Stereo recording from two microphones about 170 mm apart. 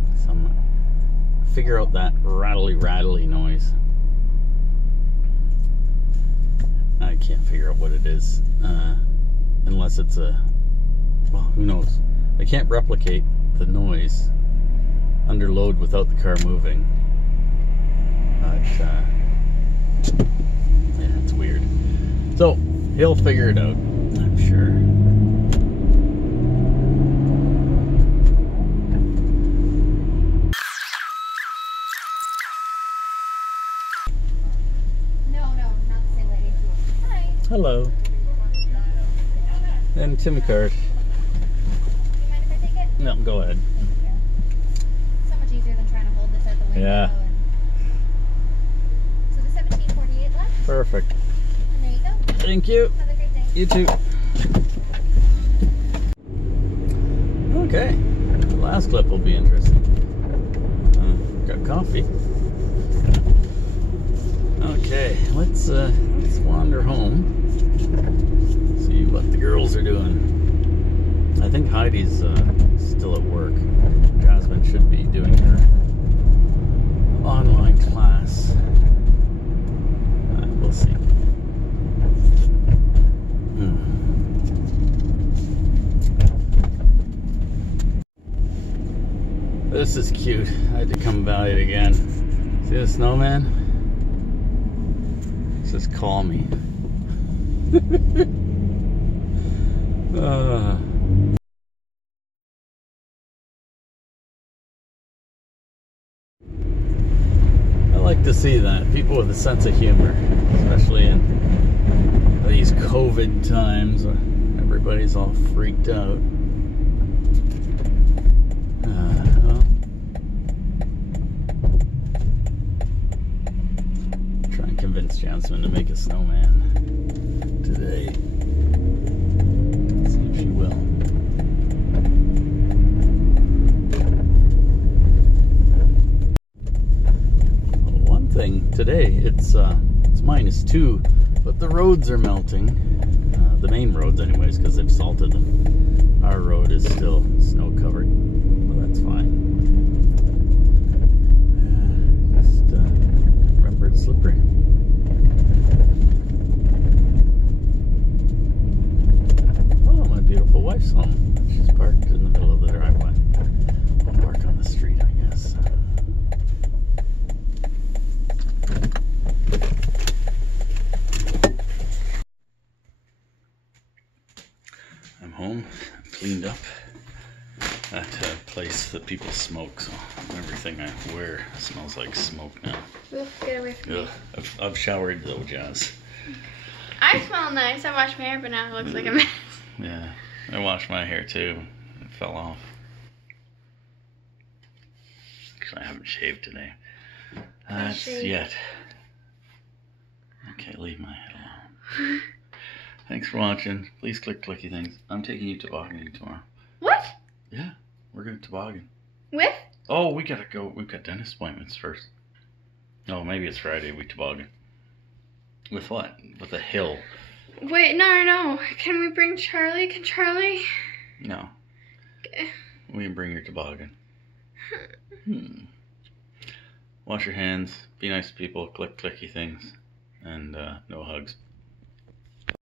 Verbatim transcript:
some, figure out that rattly rattly noise. I can't figure out what it is, uh, unless it's a, well, who knows. I can't replicate the noise under load without the car moving. But, uh, yeah, it's weird. So, he'll figure it out, I'm sure. No, no, not the same lady. Hi. Hello. And Timmy card. Do you mind if I take it? No, go ahead. Thank you. So much easier than trying to hold this out the window. Yeah. And... So the seventeen forty-eight left? Perfect. And there you go. Thank you. Have a great day. You too. Okay. The last clip will be interesting. Uh, got coffee. Okay, let's uh, let's wander home. See what the girls are doing. I think Heidi's uh, still at work. Jasmine should be doing her online class. Uh, we'll see. Hmm. This is cute. I had to come by it again. See the snowman? It says call me. uh. I like to see that. People with a sense of humor, especially in these COVID times where everybody's all freaked out. Uh, well, try and convince Jasmine to make a snowman today. Let's see if she will. One thing today, it's uh, it's minus two, but the roads are melting. Uh, the main roads, anyways, because they've salted them. Our road is still snow covered. That's fine. Uh, just uh, remember it's slippery. Oh, my beautiful wife's home. She's parked in the middle of the driveway. I'll park on the street, I guess. I'm home. I'm cleaned up. That uh, place that people smoke, so everything I wear smells like smoke now. Ooh, get away from Ugh. me. I've, I've showered though, Jazz. I smell nice. I washed my hair, but now it looks Ugh. like a mess. Yeah, I washed my hair too. It fell off. Actually, I haven't shaved today. That's shave. yet. Okay, leave my head alone. Thanks for watching. Please click clicky things. I'm taking you tobogganing tomorrow. What? Yeah, we're going to toboggan. With? Oh, we gotta go. We've got dentist appointments first. Oh, maybe it's Friday we toboggan. With what? With a hill. Wait, no, no, no. Can we bring Charlie? Can Charlie? No. Okay. We can bring your toboggan. Hmm. Wash your hands. Be nice to people. Click clicky things. And uh, no hugs.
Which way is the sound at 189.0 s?
20° left (ahead or behind).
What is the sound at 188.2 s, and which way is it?
A woman's voice, 10° left (ahead or behind).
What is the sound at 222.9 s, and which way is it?
Speech, centre (ahead or behind).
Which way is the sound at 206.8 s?
25° left (ahead or behind).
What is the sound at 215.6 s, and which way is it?
Speech, centre (ahead or behind).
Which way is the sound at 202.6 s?
5° right (ahead or behind).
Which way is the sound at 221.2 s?
Centre (ahead or behind).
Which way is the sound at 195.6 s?
Centre (ahead or behind).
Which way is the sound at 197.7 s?
Centre (ahead or behind).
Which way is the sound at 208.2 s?
Centre (ahead or behind).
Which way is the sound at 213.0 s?
Centre (ahead or behind).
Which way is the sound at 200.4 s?
Centre (ahead or behind).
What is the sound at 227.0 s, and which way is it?
Speech, 5° right (ahead or behind).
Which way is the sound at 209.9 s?
Centre (ahead or behind).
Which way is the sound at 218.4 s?
35° left (ahead or behind).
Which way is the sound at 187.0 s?
15° left (ahead or behind).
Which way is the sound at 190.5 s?
Centre (ahead or behind).